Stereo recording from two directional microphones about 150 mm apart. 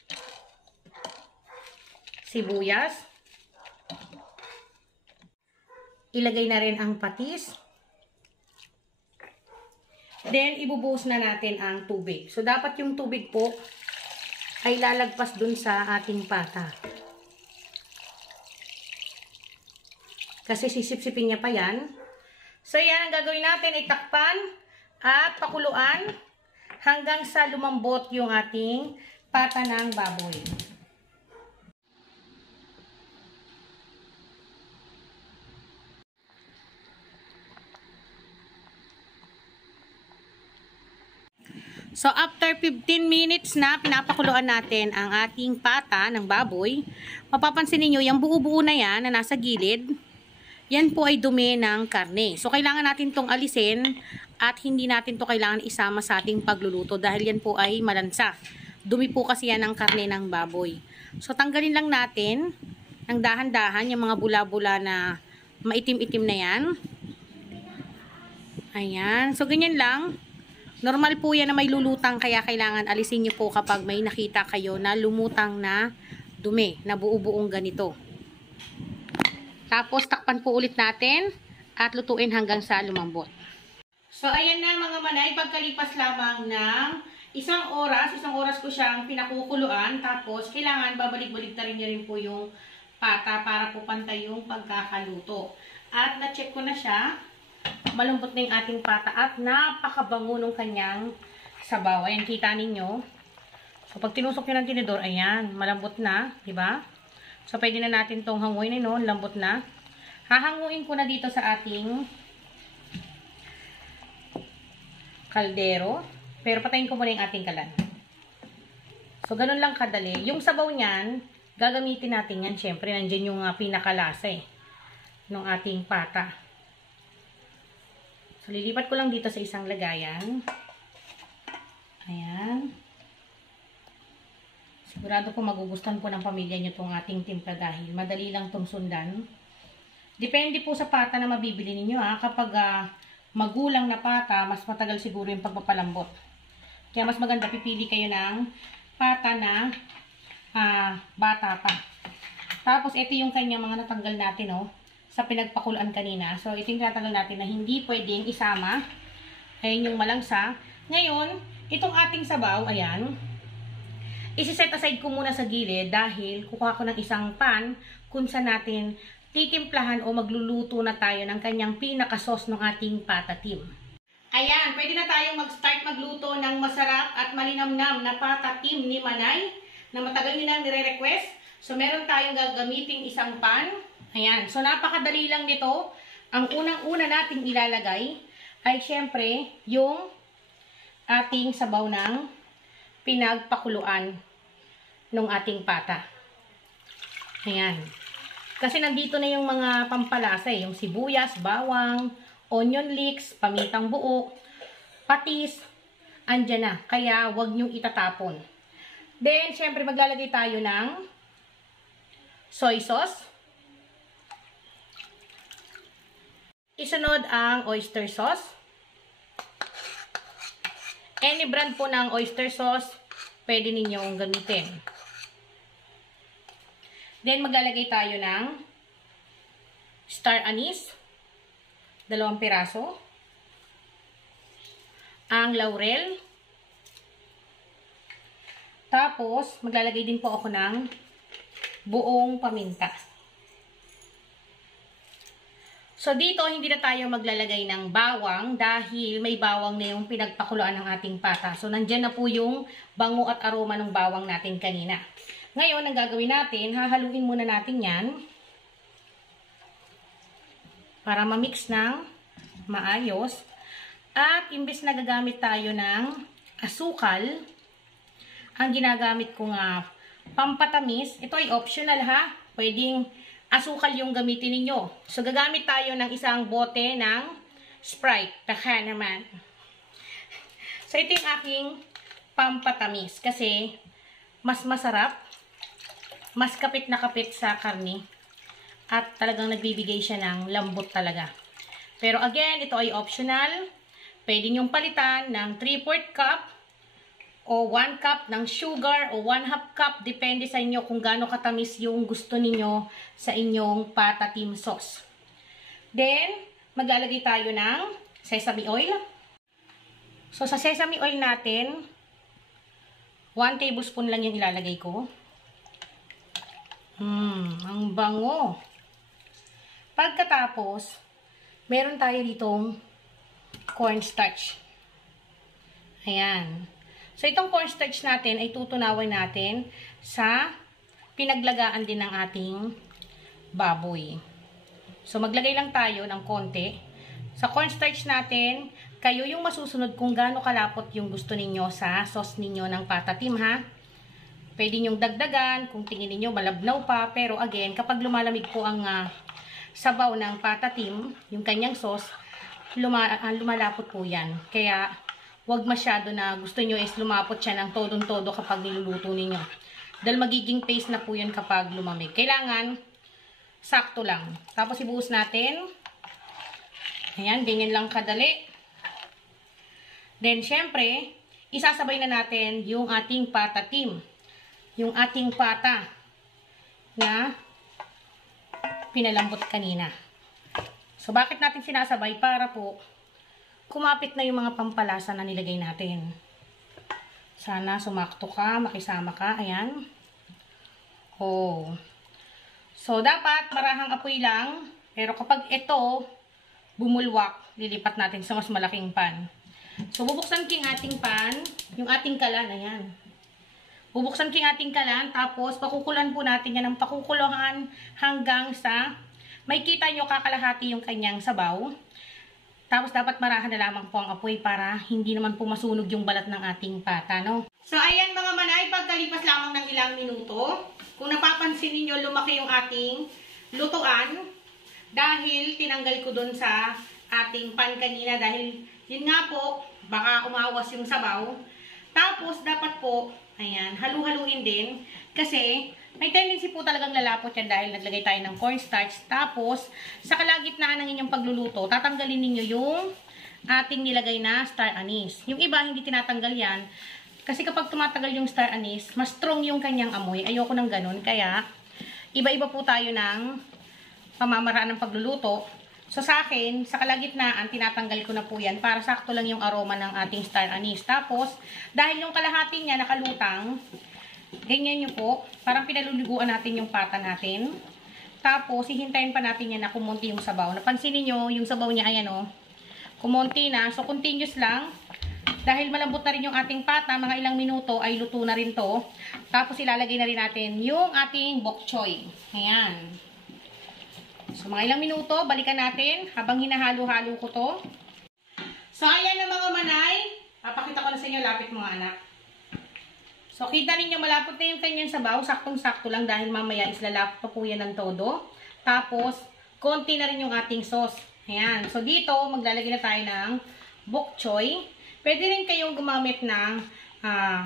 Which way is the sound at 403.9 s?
Centre (ahead or behind).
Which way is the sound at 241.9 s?
5° right (ahead or behind).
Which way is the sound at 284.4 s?
10° right (ahead or behind).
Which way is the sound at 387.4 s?
20° left (ahead or behind).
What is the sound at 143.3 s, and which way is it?
Speech, 45° left (ahead or behind).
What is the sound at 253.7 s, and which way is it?
A woman's voice, 5° right (ahead or behind).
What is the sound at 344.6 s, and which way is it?
A woman's voice, 5° left (ahead or behind).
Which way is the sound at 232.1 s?
10° right (ahead or behind).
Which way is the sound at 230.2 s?
5° right (ahead or behind).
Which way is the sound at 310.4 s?
10° left (ahead or behind).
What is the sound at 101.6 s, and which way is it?
A woman's voice, centre (ahead or behind).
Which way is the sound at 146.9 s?
35° left (ahead or behind).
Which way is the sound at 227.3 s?
20° right (ahead or behind).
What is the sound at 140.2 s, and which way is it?
A woman's voice, 60° left (ahead or behind).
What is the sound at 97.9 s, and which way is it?
Speech, 35° left (ahead or behind).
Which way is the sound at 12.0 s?
10° right (ahead or behind).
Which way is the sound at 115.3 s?
15° left (ahead or behind).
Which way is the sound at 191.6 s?
25° right (ahead or behind).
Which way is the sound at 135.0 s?
65° left (ahead or behind).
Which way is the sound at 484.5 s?
5° left (ahead or behind).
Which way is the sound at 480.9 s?
35° left (ahead or behind).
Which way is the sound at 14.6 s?
20° right (ahead or behind).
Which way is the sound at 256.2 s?
25° right (ahead or behind).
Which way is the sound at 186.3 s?
15° left (ahead or behind).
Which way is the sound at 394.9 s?
10° left (ahead or behind).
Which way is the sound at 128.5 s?
15° left (ahead or behind).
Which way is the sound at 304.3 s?
10° right (ahead or behind).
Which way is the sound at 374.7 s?
20° right (ahead or behind).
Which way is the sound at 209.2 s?
25° right (ahead or behind).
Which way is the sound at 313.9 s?
5° right (ahead or behind).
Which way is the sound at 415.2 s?
5° left (ahead or behind).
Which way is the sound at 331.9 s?
5° right (ahead or behind).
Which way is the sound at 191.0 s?
40° right (ahead or behind).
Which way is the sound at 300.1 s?
Centre (ahead or behind).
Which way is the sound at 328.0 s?
10° right (ahead or behind).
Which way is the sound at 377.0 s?
25° right (ahead or behind).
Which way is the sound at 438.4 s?
Centre (ahead or behind).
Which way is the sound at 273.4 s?
Centre (ahead or behind).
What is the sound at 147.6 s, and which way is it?
A woman's voice, 50° left (ahead or behind).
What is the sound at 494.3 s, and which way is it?
A woman's voice, 5° left (ahead or behind).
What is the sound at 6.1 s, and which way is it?
A woman's voice, 25° right (ahead or behind).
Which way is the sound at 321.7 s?
30° right (ahead or behind).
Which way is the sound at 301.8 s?
15° right (ahead or behind).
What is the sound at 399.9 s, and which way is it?
Speech, 15° right (ahead or behind).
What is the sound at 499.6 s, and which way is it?
A woman's voice, 10° left (ahead or behind).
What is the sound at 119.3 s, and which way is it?
Speech, 15° left (ahead or behind).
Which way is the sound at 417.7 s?
20° left (ahead or behind).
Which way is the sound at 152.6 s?
30° left (ahead or behind).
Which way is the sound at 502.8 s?
10° left (ahead or behind).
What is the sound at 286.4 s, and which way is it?
Speech, 10° right (ahead or behind).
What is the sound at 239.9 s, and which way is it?
A woman's voice, 20° right (ahead or behind).